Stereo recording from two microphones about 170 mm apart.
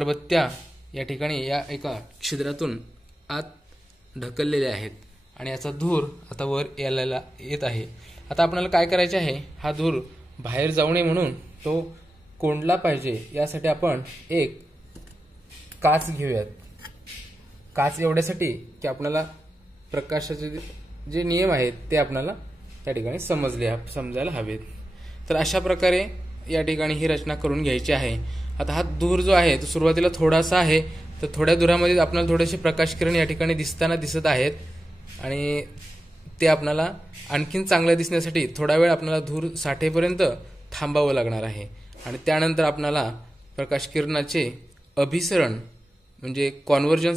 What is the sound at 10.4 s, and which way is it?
Speech, 10° right (ahead or behind).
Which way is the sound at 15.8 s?
15° right (ahead or behind).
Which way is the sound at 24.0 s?
10° right (ahead or behind).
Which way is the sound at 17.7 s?
15° right (ahead or behind).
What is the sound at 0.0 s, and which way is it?
Speech, centre (ahead or behind).